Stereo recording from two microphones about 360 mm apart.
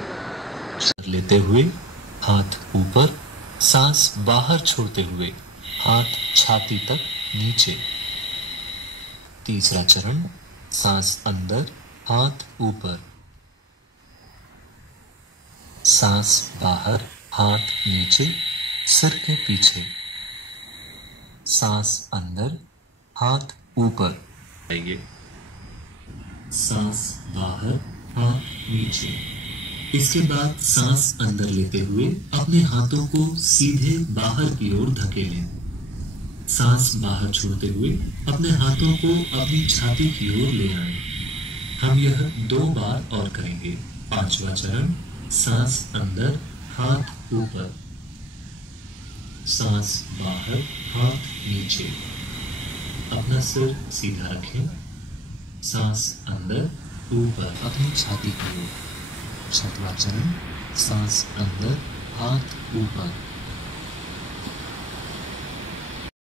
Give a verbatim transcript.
लेते हुए हाथ ऊपर, सांस बाहर छोड़ते हुए हाथ छाती तक नीचे। तीसरा चरण, सांस अंदर, हाथ ऊपर, सांस बाहर, हाथ नीचे, सिर के पीछे, सांस अंदर, हाथ ऊपर, आइए, सांस बाहर, हाथ नीचे। इसके बाद सांस अंदर लेते हुए अपने हाथों को सीधे बाहर की ओर धकेलें। सांस बाहर छोड़ते हुए अपने हाथों को अपनी छाती की ओर ले आएं। हम यह दो बार और करेंगे। पांचवा चरण, सांस अंदर, हाथ ऊपर, सांस बाहर, हाथ नीचे। अपना सिर सीधा रखें, सांस अंदर, ऊपर, अपनी छाती की ओर। छठवां चरण, सांस अंदर, हाथ ऊपर,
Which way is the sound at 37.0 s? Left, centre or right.
Centre.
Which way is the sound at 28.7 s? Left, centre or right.
Centre.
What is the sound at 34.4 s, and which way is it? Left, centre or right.
A man's voice, centre.